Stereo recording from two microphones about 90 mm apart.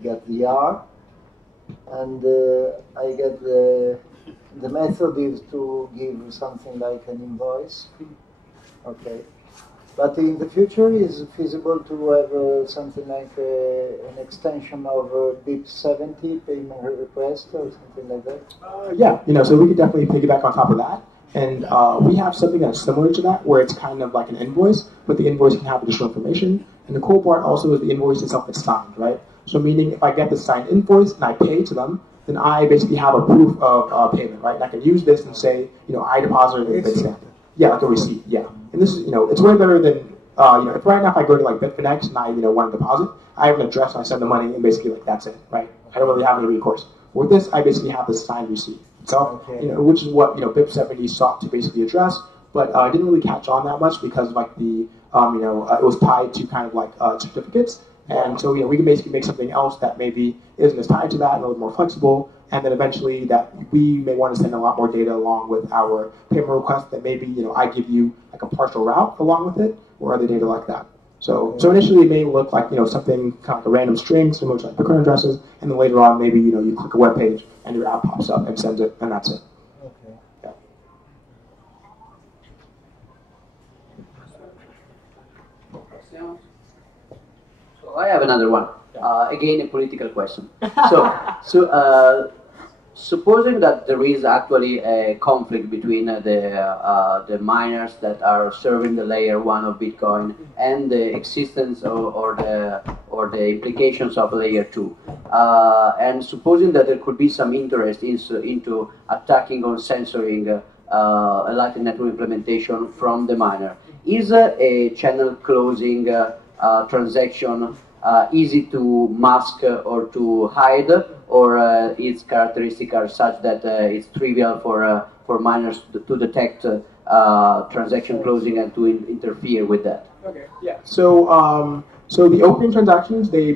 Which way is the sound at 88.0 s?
40° right (ahead or behind).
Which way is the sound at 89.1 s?
40° right (ahead or behind).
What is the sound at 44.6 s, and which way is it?
A man's voice, 40° right (ahead or behind).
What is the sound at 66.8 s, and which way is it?
Speech, 40° right (ahead or behind).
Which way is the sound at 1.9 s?
40° right (ahead or behind).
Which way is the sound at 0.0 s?
40° right (ahead or behind).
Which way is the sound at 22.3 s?
40° right (ahead or behind).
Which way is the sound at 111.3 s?
40° right (ahead or behind).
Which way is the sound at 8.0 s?
10° left (ahead or behind).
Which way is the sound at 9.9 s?
35° right (ahead or behind).